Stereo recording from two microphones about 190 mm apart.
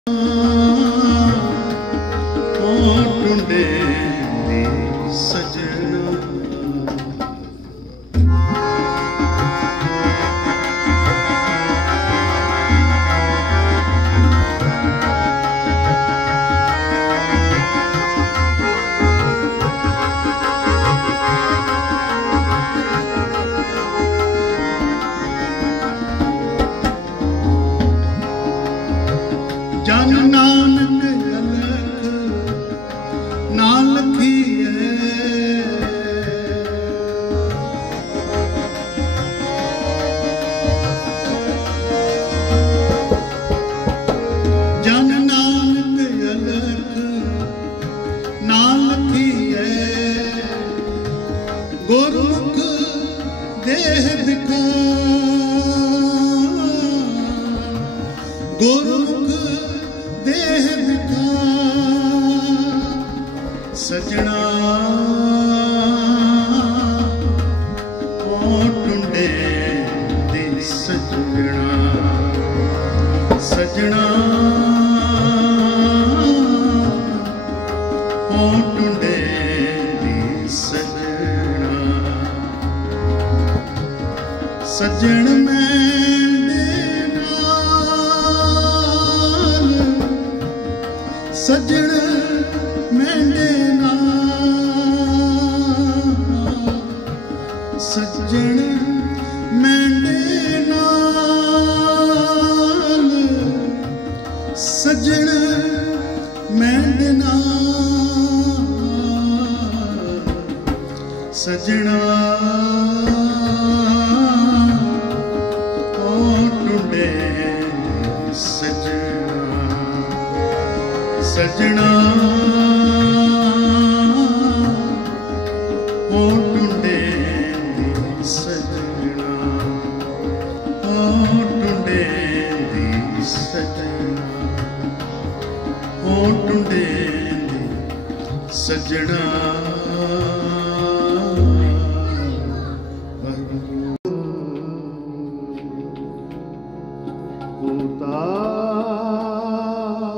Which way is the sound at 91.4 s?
85° left.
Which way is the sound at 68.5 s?
80° left.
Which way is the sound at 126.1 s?
75° left (ahead or behind).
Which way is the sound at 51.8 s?
70° left (ahead or behind).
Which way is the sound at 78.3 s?
85° left.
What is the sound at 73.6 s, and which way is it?
Music, 85° left.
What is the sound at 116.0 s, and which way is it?
Music, 75° left (ahead or behind).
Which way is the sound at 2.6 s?
90° left.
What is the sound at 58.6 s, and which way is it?
Music, 70° left (ahead or behind).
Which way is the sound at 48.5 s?
70° left (ahead or behind).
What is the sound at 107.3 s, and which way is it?
Music, 75° left (ahead or behind).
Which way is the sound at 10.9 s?
Centre (ahead or behind).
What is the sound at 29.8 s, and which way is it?
Music, 90° left.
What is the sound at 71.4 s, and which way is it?
Music, 80° left.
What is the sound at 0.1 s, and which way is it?
Music, 90° left.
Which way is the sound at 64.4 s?
70° left (ahead or behind).